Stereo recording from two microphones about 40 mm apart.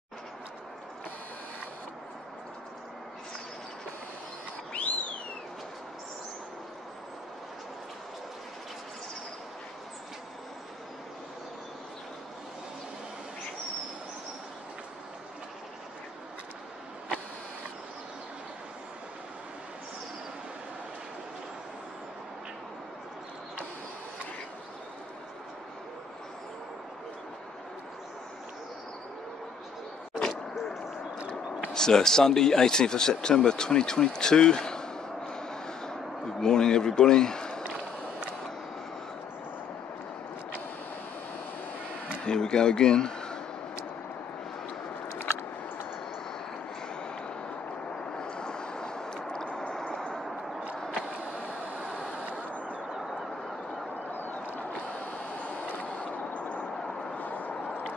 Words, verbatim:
So Sunday, eighteenth of September twenty twenty-two. Good morning everybody. Here we go again.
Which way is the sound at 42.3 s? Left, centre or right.
Centre.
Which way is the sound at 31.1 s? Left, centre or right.
Right.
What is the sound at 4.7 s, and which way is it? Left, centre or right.
Whistling, left.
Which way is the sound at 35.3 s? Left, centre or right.
Centre.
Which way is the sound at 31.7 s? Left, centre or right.
Centre.